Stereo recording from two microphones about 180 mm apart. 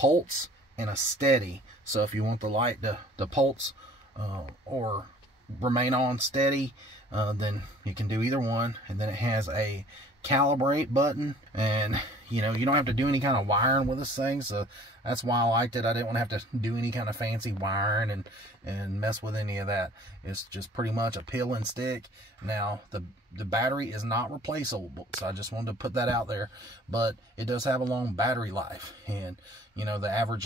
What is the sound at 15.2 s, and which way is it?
Speech, 25° right (ahead or behind).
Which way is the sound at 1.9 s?
40° right (ahead or behind).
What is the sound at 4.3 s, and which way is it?
Speech, 25° right (ahead or behind).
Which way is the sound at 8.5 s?
35° right (ahead or behind).